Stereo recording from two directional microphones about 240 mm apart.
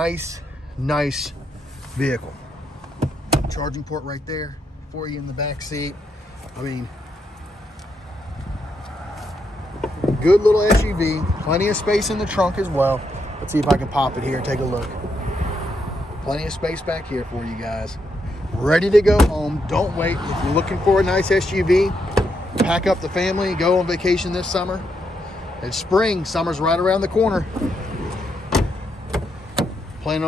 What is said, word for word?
Nice, nice vehicle. Charging port right there for you in the back seat. I mean, good little S U V. Plenty of space in the trunk as well. Let's see if I can pop it here and take a look. Plenty of space back here for you guys. Ready to go home. Don't wait. If you're looking for a nice S U V, pack up the family, go on vacation this summer. It's spring. Summer's right around the corner.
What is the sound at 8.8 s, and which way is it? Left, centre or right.
Speech, centre.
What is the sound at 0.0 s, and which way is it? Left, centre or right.
Speech, centre.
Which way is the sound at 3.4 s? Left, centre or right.
Centre.